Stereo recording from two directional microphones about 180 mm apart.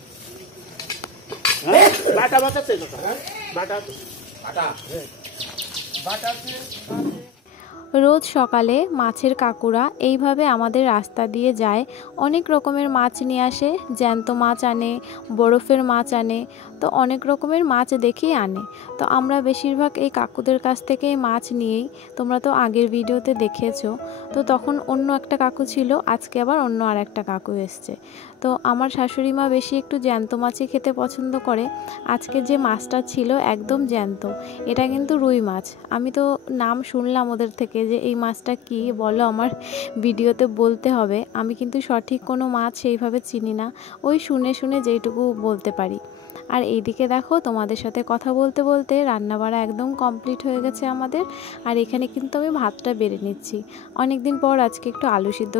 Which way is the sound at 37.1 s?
35° left (ahead or behind).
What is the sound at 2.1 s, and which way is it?
Speech, 25° left (ahead or behind).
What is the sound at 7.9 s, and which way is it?
A woman's voice, 35° left (ahead or behind).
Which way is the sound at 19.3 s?
35° left (ahead or behind).